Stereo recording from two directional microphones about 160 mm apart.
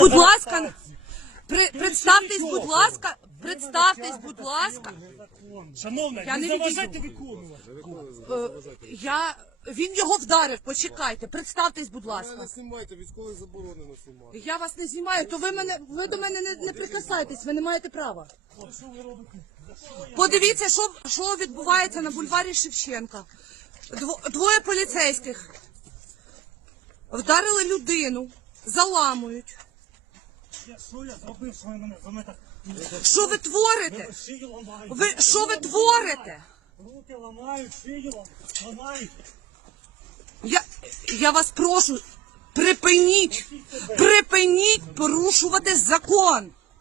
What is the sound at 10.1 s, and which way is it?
A man's voice, 20° right (ahead or behind).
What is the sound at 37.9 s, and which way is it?
Speech, 30° right (ahead or behind).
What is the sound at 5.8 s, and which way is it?
Speech, 55° right (ahead or behind).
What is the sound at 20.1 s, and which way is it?
A man's voice, 10° left (ahead or behind).